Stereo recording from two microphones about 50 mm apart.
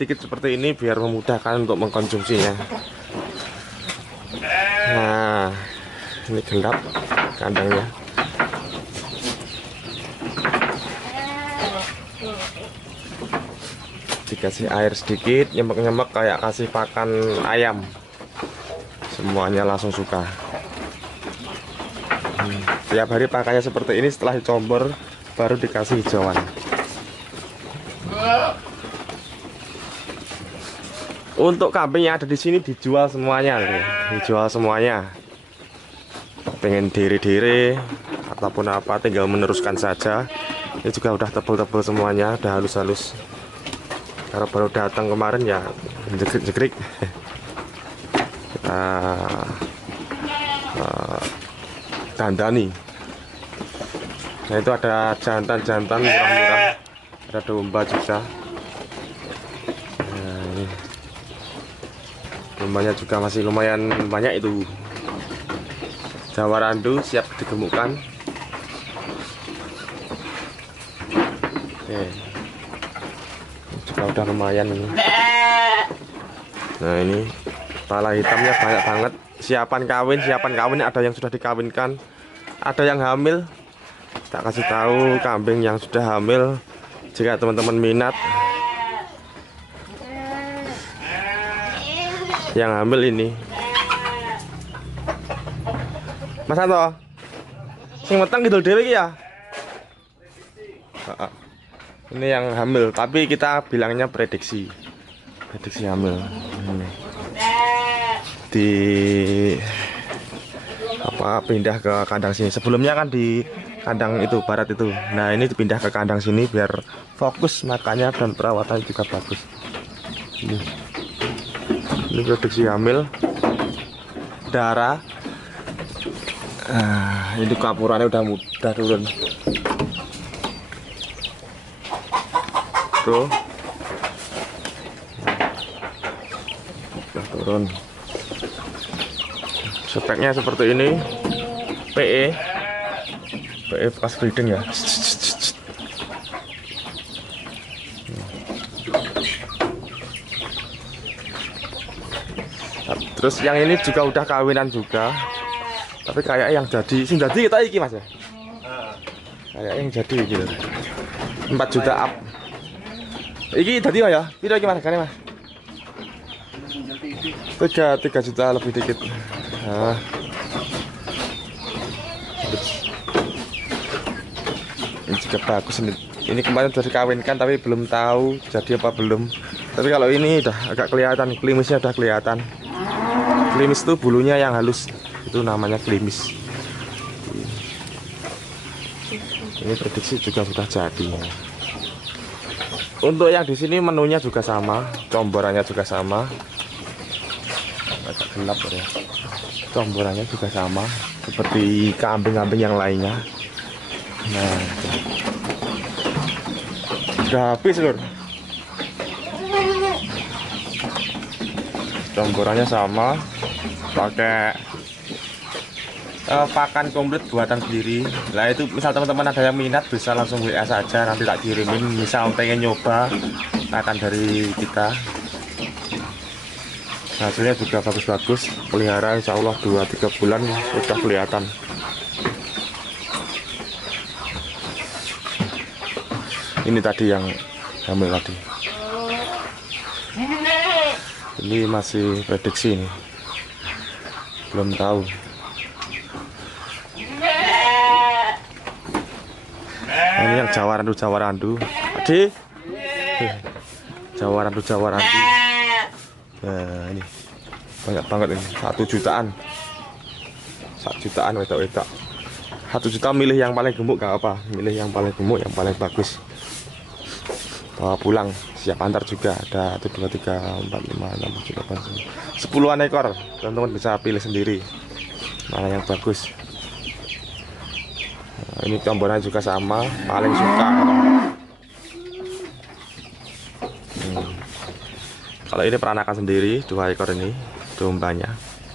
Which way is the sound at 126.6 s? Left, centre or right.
Centre.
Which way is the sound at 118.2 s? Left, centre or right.
Centre.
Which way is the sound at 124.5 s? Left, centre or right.
Centre.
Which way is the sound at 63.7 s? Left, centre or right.
Centre.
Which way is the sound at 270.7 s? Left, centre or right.
Centre.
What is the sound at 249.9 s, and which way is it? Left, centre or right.
Speech, centre.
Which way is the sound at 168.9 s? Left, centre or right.
Centre.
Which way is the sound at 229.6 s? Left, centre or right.
Centre.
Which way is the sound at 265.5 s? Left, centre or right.
Centre.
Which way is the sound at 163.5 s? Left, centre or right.
Centre.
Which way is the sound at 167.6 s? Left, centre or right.
Centre.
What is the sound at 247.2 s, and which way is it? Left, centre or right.
Sheep, centre.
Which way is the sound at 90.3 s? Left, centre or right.
Centre.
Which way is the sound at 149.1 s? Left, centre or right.
Centre.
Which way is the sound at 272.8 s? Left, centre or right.
Right.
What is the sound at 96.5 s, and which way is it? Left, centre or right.
Speech, centre.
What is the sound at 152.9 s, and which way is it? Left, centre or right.
Chicken, centre.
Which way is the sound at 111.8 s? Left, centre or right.
Centre.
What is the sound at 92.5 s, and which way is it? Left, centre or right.
Speech, centre.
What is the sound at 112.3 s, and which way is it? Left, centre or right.
Speech, right.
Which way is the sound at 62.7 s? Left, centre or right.
Centre.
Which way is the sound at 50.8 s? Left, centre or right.
Centre.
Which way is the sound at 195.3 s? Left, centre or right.
Right.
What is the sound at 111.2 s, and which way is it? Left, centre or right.
Speech, right.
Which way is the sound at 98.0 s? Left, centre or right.
Centre.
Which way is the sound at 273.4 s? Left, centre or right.
Centre.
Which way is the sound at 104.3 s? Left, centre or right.
Right.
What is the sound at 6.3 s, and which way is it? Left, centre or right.
Speech, centre.